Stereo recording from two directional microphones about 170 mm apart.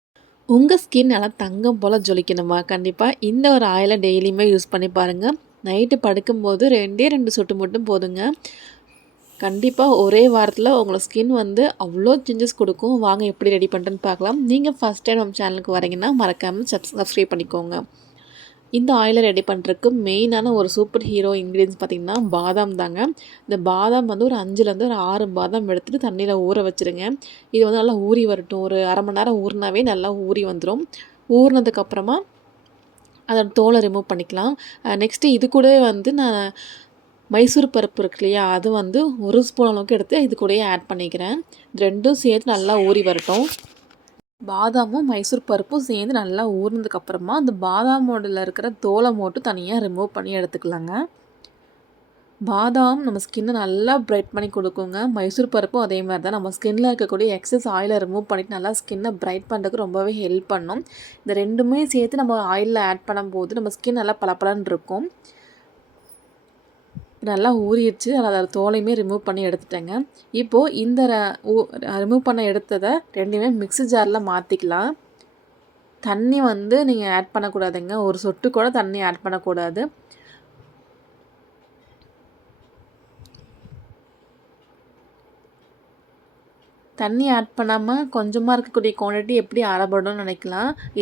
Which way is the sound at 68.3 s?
20° right (ahead or behind).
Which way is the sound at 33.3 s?
45° right (ahead or behind).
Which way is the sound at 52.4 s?
25° right (ahead or behind).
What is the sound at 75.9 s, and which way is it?
A woman's voice, 20° right (ahead or behind).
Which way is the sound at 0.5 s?
40° right (ahead or behind).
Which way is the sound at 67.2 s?
25° right (ahead or behind).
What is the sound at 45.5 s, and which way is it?
A woman's voice, 20° right (ahead or behind).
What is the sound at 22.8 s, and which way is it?
A woman's voice, 45° right (ahead or behind).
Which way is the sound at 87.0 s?
20° right (ahead or behind).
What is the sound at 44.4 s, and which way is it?
Speech, 25° right (ahead or behind).